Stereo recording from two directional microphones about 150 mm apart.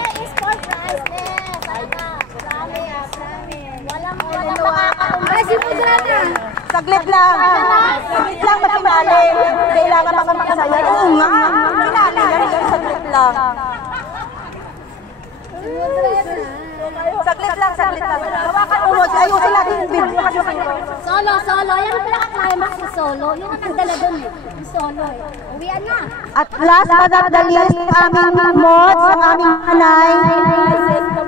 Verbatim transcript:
Sport priceless. Promise. Walang walang makakatumbas. Saglit lang. Saglit lang makinali. Kailangan mga makasaya. Oo nga. Kinali yan. Saglit lang. Saglit lang, saglit lang. Ayusin natin yung video. Solo, solo. Yan ang pinaka-climax ng solo. Yun ang nagdala dun eh. Yung solo eh. Uwian na. At last but not the least, aming mods, ang aming nanay.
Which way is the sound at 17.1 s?
30° left (ahead or behind).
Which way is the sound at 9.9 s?
30° left (ahead or behind).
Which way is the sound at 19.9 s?
25° left (ahead or behind).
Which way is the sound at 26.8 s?
30° left (ahead or behind).